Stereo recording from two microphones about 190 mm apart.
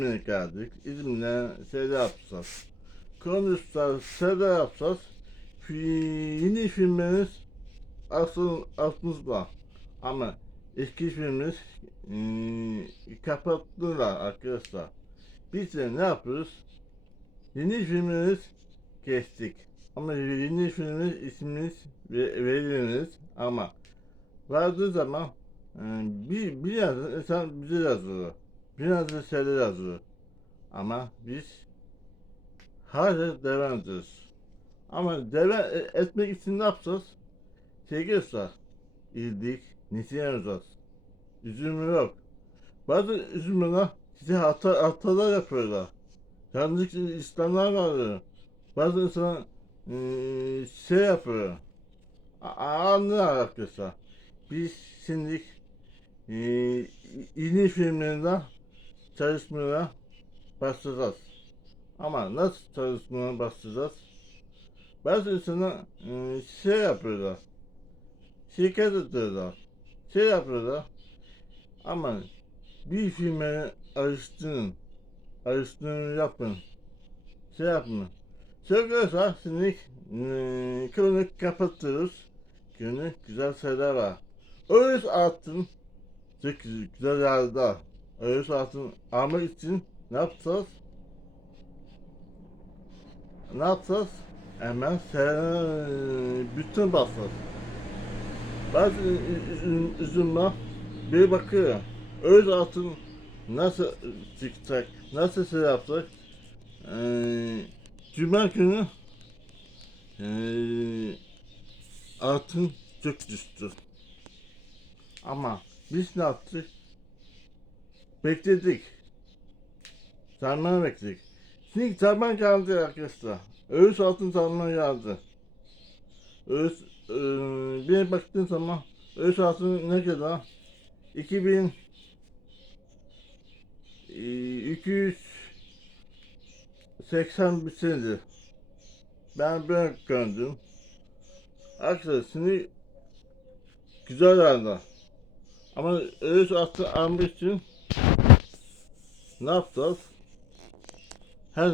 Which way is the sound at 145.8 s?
10° left (ahead or behind).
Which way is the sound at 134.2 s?
15° left (ahead or behind).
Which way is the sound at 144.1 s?
15° left (ahead or behind).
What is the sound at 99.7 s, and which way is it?
Speech, 15° left (ahead or behind).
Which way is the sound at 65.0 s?
15° left (ahead or behind).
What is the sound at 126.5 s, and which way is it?
Speech, 15° left (ahead or behind).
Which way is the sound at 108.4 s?
10° left (ahead or behind).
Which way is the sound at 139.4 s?
15° left (ahead or behind).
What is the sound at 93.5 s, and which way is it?
Speech, 10° left (ahead or behind).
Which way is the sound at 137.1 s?
15° left (ahead or behind).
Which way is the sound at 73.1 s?
15° left (ahead or behind).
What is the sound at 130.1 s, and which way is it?
Speech, 15° left (ahead or behind).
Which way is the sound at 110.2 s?
5° left (ahead or behind).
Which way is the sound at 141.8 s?
15° left (ahead or behind).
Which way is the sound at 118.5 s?
15° left (ahead or behind).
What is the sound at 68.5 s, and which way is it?
Speech, 15° left (ahead or behind).